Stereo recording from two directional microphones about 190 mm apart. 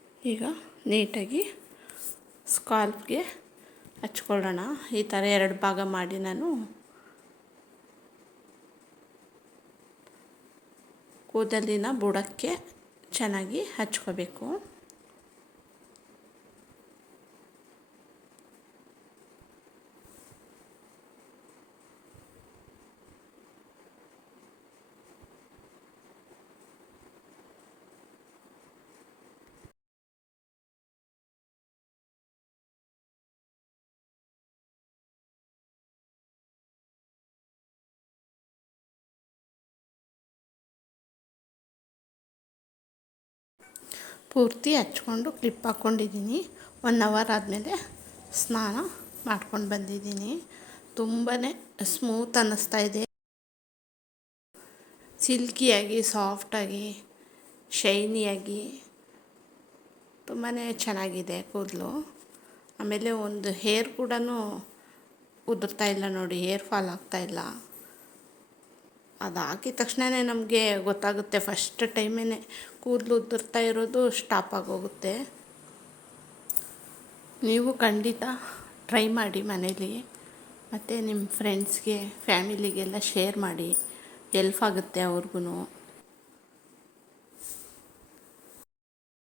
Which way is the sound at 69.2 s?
10° left (ahead or behind).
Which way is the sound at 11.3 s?
5° right (ahead or behind).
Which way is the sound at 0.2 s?
Centre (ahead or behind).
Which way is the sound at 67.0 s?
Centre (ahead or behind).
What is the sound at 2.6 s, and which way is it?
A woman's voice, 5° left (ahead or behind).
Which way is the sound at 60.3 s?
Centre (ahead or behind).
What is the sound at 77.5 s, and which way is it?
A woman's voice, 10° left (ahead or behind).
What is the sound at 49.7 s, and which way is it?
A woman's voice, 15° left (ahead or behind).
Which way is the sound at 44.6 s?
10° left (ahead or behind).